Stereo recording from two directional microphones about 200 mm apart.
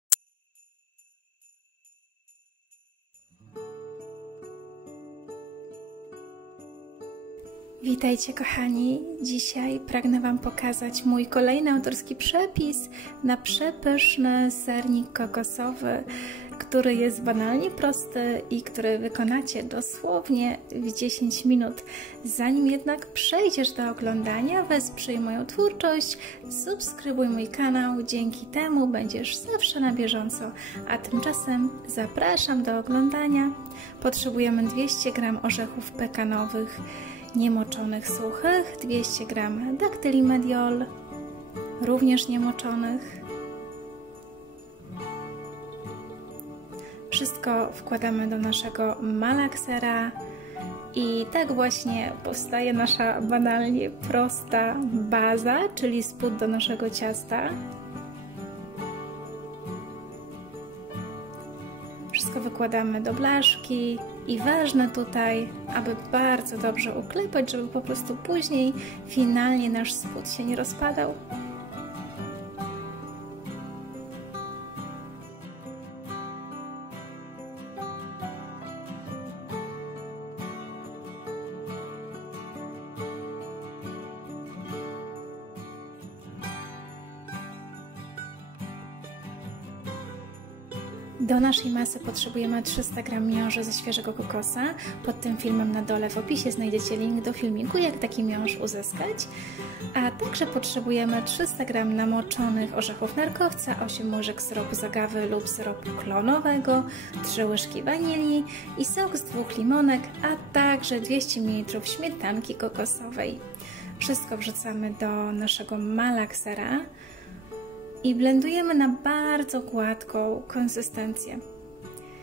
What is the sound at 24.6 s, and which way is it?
A woman's voice, 80° right.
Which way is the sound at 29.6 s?
75° right (ahead or behind).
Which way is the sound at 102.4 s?
50° right (ahead or behind).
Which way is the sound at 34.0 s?
40° right (ahead or behind).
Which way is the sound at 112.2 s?
35° right (ahead or behind).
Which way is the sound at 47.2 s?
70° right (ahead or behind).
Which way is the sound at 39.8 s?
70° right (ahead or behind).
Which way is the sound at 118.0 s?
35° right (ahead or behind).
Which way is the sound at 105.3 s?
45° right (ahead or behind).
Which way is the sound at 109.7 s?
65° right (ahead or behind).